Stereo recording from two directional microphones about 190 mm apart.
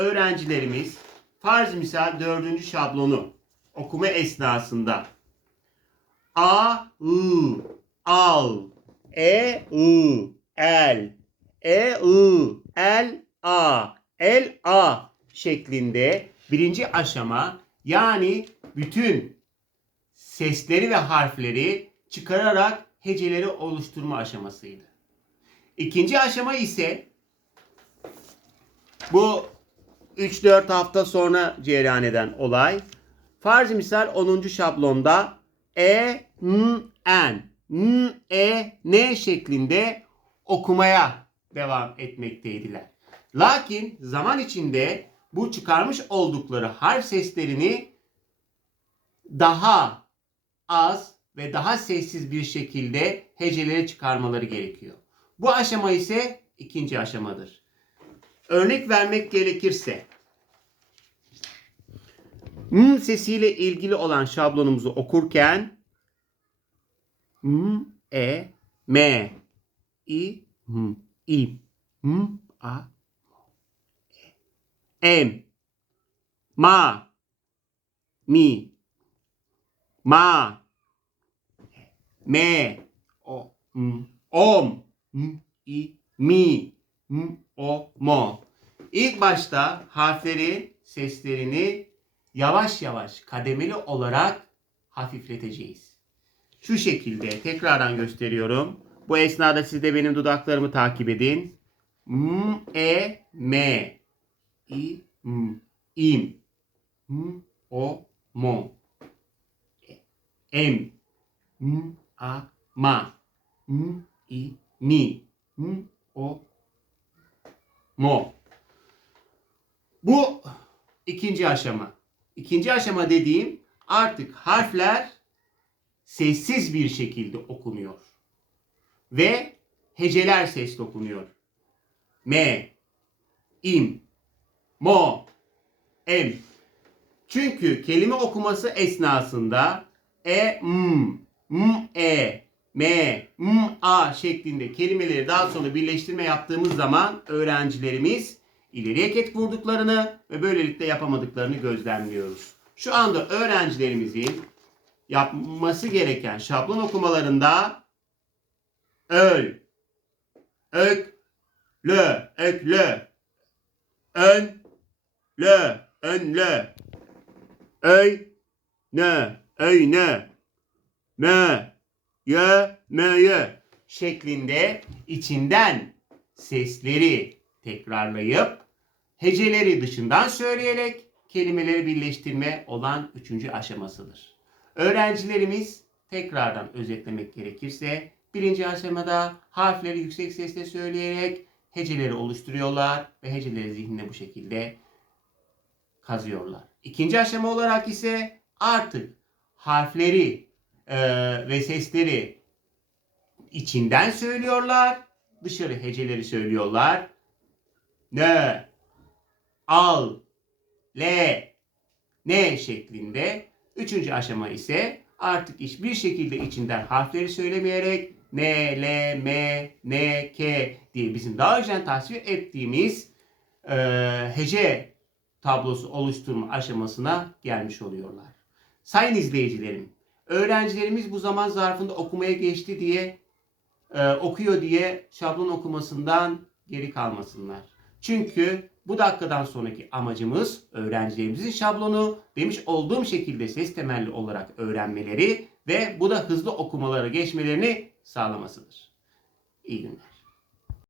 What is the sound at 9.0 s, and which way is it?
Speech, 15° left (ahead or behind).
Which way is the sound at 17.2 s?
5° right (ahead or behind).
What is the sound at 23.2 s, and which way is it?
Speech, 10° right (ahead or behind).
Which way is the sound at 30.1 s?
10° left (ahead or behind).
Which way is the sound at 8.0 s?
Centre (ahead or behind).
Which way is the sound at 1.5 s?
10° right (ahead or behind).